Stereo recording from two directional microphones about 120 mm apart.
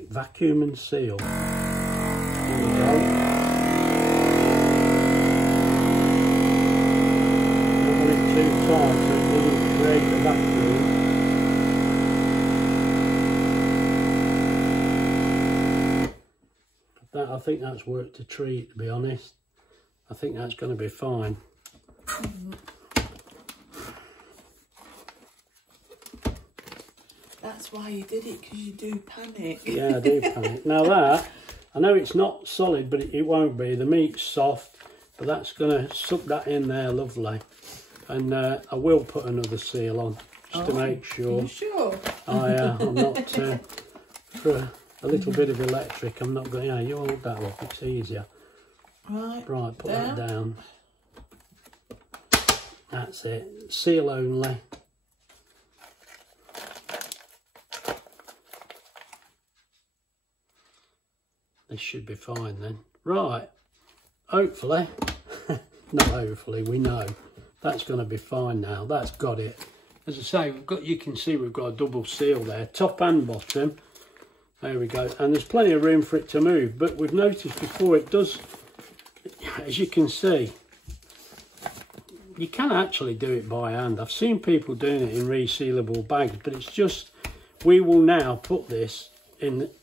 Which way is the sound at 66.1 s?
30° right (ahead or behind).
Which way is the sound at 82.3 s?
15° left (ahead or behind).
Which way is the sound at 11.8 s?
25° left (ahead or behind).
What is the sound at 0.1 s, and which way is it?
Speech, 25° right (ahead or behind).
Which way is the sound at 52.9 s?
30° right (ahead or behind).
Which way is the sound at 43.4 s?
25° right (ahead or behind).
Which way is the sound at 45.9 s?
25° right (ahead or behind).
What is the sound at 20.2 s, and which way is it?
Speech, 15° right (ahead or behind).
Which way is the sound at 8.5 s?
Centre (ahead or behind).